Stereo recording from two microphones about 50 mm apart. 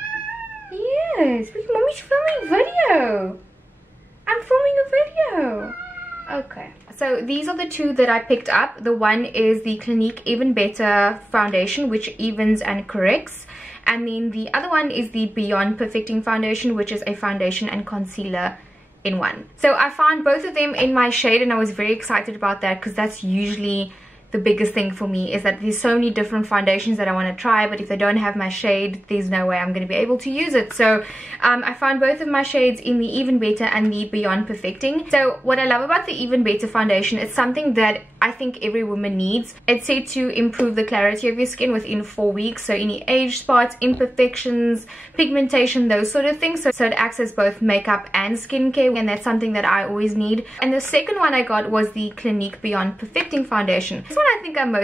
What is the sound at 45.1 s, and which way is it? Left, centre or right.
Speech, centre.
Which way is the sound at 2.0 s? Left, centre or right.
Right.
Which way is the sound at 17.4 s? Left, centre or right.
Centre.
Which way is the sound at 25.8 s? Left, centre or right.
Left.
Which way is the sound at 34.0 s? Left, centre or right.
Centre.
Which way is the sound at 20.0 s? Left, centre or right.
Centre.